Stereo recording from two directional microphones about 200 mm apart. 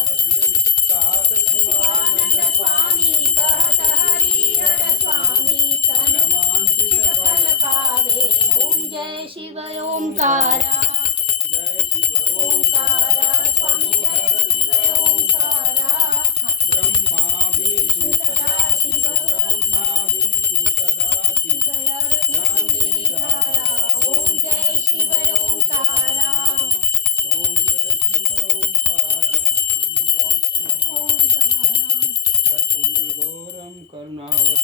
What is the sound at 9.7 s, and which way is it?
Music, 35° right (ahead or behind).